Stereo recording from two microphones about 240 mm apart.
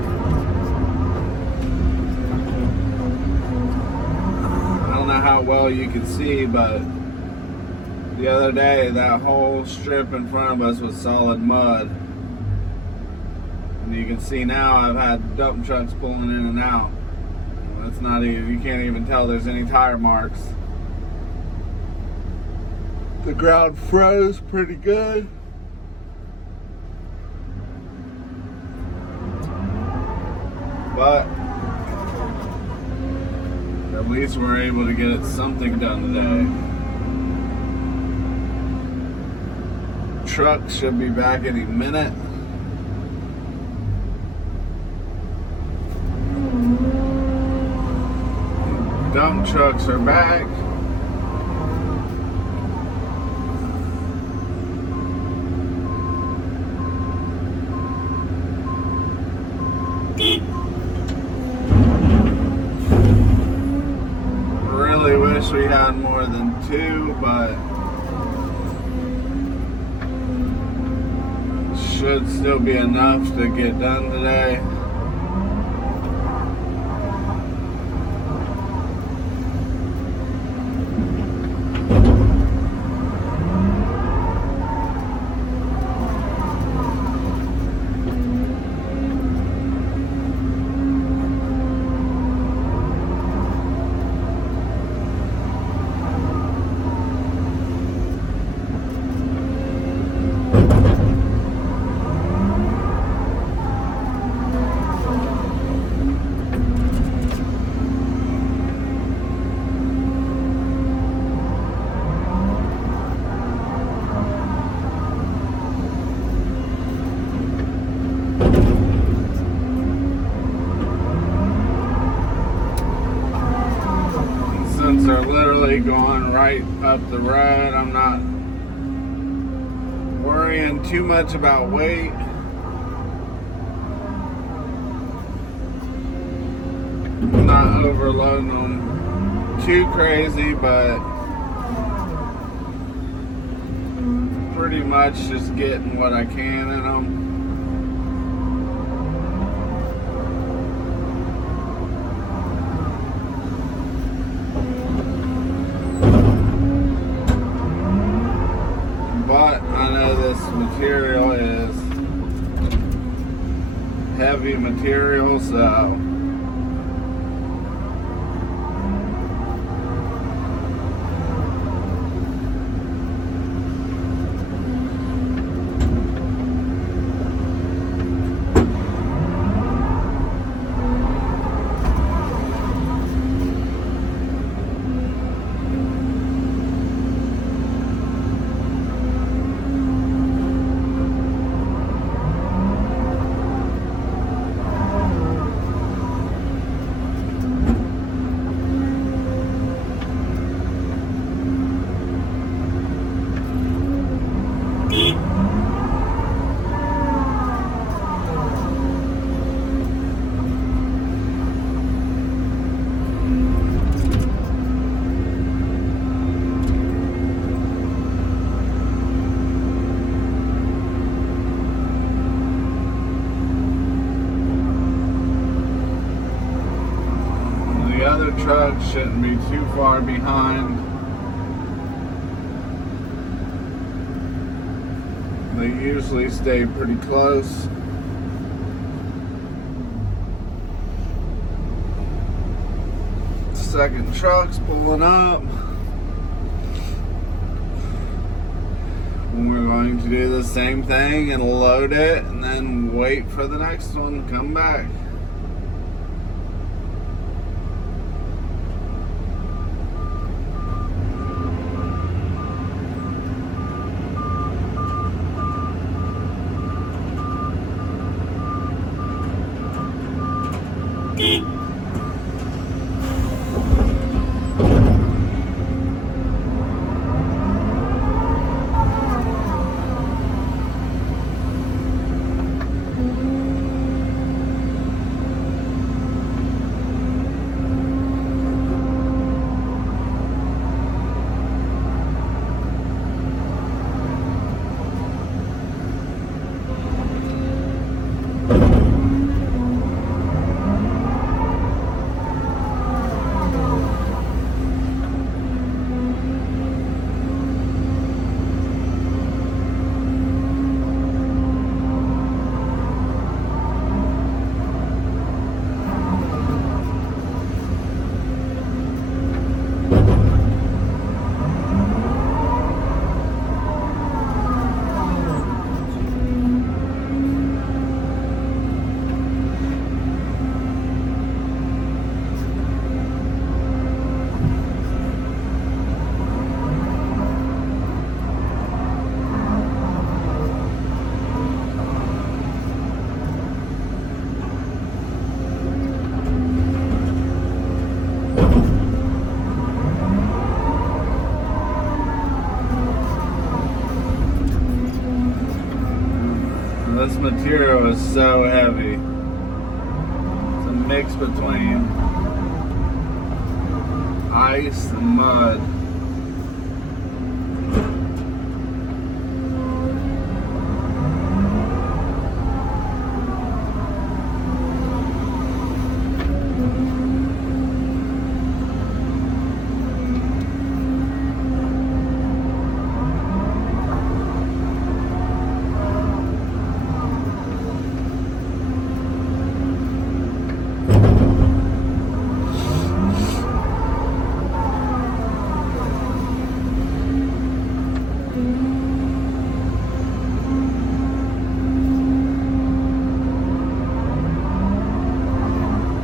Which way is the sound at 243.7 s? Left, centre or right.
Left.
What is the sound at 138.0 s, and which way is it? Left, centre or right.
Speech, left.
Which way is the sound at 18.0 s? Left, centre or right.
Left.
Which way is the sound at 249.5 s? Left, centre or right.
Left.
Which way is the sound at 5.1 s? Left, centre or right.
Left.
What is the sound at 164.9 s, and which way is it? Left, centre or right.
Speech, left.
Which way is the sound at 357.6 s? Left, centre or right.
Left.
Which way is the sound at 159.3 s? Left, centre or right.
Left.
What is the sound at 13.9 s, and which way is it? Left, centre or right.
Speech, left.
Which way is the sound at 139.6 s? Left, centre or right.
Left.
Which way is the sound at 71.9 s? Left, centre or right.
Left.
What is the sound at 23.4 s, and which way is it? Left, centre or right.
Speech, left.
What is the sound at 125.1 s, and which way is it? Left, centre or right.
Speech, left.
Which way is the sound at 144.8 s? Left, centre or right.
Left.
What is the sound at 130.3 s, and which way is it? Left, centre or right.
Speech, left.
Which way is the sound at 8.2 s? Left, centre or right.
Left.